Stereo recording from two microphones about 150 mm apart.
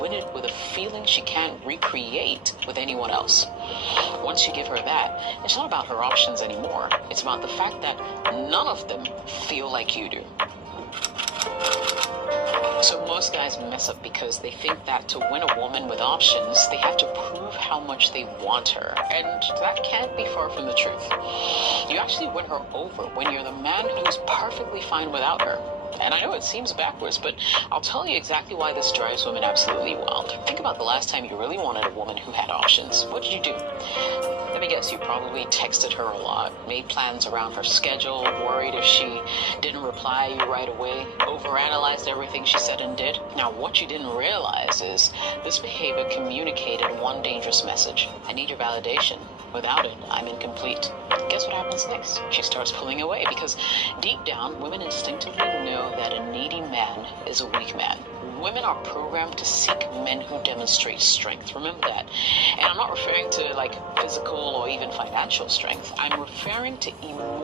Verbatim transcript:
win it with a feeling she can't recreate with anyone else. Once you give her that, it's not about her options anymore. It's about the fact that none of them feel like you do. So most guys mess up because they think that to win a woman with options, they have to prove how much they want her. And that can't be far from the truth. You actually win her over when you're the man who's perfectly fine without her. And I know it seems backwards, but I'll tell you exactly why this drives women absolutely wild. Think about the last time you really wanted a woman who had options. What did you do? Let me guess, you probably texted her a lot, made plans around her schedule, worried if she didn't reply you right away, overanalyzed everything she said and did. Now, what you didn't realize is this behavior communicated one dangerous message. I need your validation. Without it, I'm incomplete. Guess what happens next? She starts pulling away because deep down, women instinctively know that a needy man is a weak man. Women are programmed to seek men who demonstrate strength. Remember that. And I'm not referring to like physical or even financial strength. I'm referring to emotional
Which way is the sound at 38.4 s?
30° right (ahead or behind).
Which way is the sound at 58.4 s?
35° right (ahead or behind).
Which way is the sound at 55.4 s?
10° right (ahead or behind).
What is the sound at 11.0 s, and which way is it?
Music, 35° right (ahead or behind).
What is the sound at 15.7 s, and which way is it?
Speech, 35° right (ahead or behind).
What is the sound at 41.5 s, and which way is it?
Speech, 30° right (ahead or behind).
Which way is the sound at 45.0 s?
35° right (ahead or behind).